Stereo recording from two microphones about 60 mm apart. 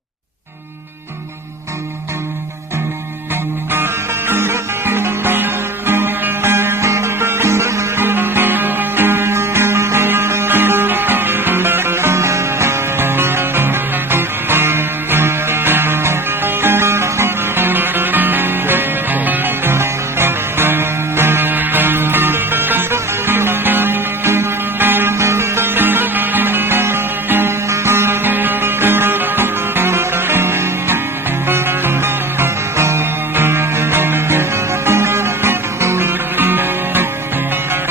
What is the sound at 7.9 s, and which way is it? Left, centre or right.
Music, right.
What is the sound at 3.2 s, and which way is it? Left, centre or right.
Music, right.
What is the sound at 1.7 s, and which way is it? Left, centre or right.
Music, right.